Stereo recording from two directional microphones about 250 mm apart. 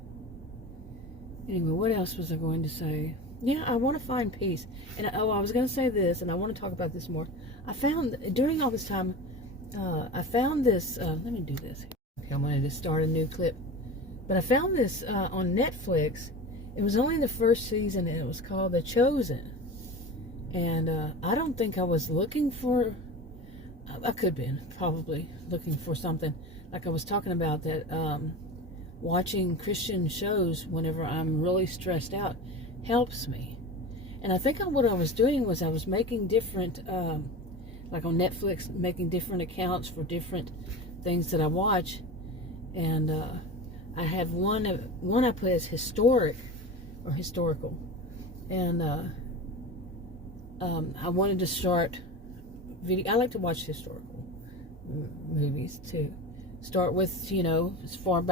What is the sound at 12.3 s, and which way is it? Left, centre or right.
A woman's voice, left.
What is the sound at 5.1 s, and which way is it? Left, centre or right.
A woman's voice, left.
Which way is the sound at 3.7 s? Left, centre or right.
Left.